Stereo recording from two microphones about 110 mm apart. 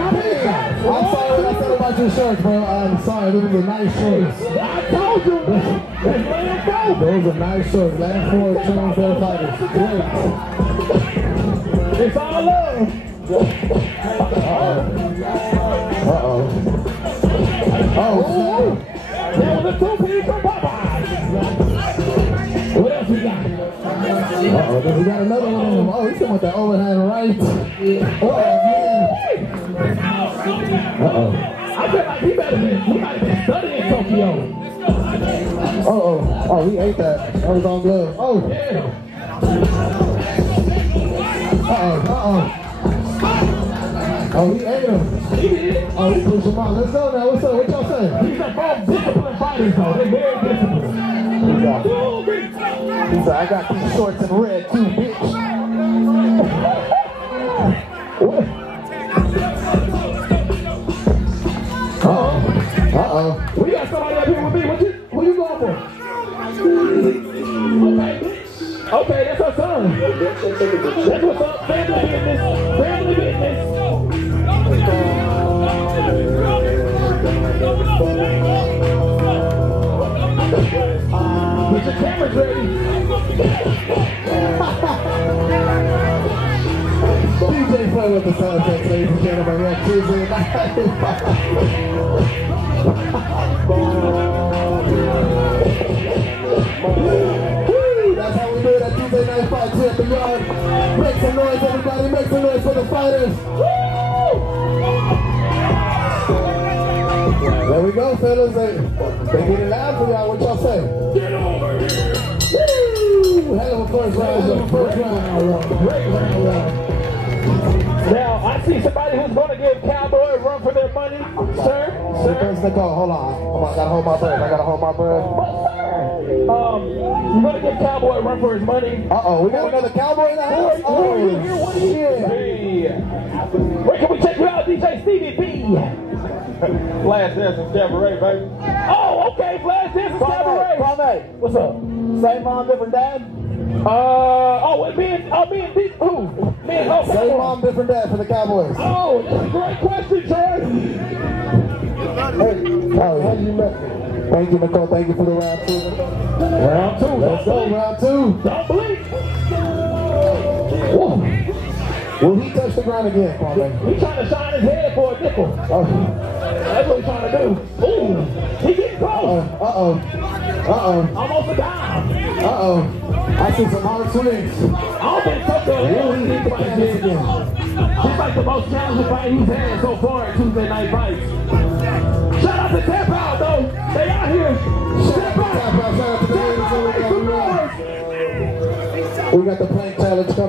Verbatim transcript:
I'm sorry when I said about your shirt, bro. I'm sorry, those are nice shorts. I told you, let's let him go. Those are nice shorts. Land four, train four fighters. Great. It's all love. Uh-oh. Uh-oh. Oh, that was a two-piece from Popeyes. What else we got? Uh-oh, then we got another one of them. Oh, he's talking about that overhand right. Oh, man. Uh-oh. I feel like he better been, he might have been studying Tokyo. Uh-oh. Oh, he ate that. That was on glove. Oh, yeah. Uh-oh, uh-oh. Oh, he ate him. He did. Oh, he pushed him out. Let's go now. What's up? What y'all saying? These are both disciplined fighters, though. They're very disciplined. Yeah. He said, I got these shorts in red, too, bitch. What? Uh-oh. Uh-oh. We got somebody up here with me. What you, who you going for? Okay. Okay, that's our son. That's what's up. Family business. Family business. Get your cameras ready. D J play with the sound effects, ladies and gentlemen. We have Tuesday night. Woo! That's how we do it at Tuesday Night Fights here at the yard. Make some noise, everybody. Make some noise for the fighters. There we go, fellas. They, they get it loud for y'all. What y'all say? Get over here. Woo! Hell of a first round. First round. Great round. Now, I see somebody who's going to give Cowboy a run for their money. Sir? Sir? Sir? Hold on. I got to hold my breath. I got to hold my breath. Um, you're going to give Cowboy a run for his money. Uh-oh. We got another Cowboy in the house. Who are you here? What are you here? Where can we check you out, D J Stevie B? Flash Dance and Cabaret, baby. Oh, okay, Flash Dance and Cabaret. Kwame, what's up? Same mom, different dad? Uh, oh, me and, oh, me and these, who? Me and, oh, same mom, different dad for the Cowboys. Oh, that's a great question, Troy. Hey, Charlie, how did you met me? Thank you, Nicole. Thank you for the round two. Round two. Let's go, round two. Don't blink. Whoa. Will he touch the ground again, Kwame? He's trying to shine his head for a nickel. Oh. That's what he's trying to do. Ooh, he getting close. Uh-oh. Uh-oh. Almost a dime. Uh-oh. I see some hard swings. I don't think Tokyo really needs to fight this again. He's like the most challenging fight he's had so far at Tuesday Night Fights. Shout out to Tap Out, though. They out here. Step out. Tap Out. Shout out to the ladies. We got the plank challenge coming.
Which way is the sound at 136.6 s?
60° left (ahead or behind).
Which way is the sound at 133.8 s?
60° left (ahead or behind).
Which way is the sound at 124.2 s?
25° right (ahead or behind).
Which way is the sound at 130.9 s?
65° left (ahead or behind).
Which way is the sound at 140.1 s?
65° left (ahead or behind).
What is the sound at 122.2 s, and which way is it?
A man's voice, 45° left (ahead or behind).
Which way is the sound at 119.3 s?
60° left (ahead or behind).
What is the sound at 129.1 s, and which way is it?
Speech, 55° left (ahead or behind).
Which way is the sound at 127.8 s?
35° left (ahead or behind).